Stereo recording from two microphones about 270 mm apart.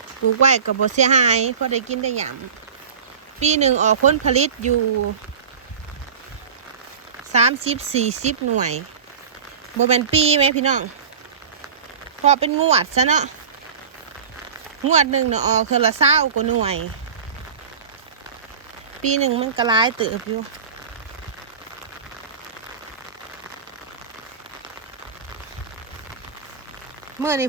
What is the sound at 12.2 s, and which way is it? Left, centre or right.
Speech, right.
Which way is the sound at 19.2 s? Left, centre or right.
Right.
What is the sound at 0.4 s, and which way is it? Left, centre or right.
Speech, right.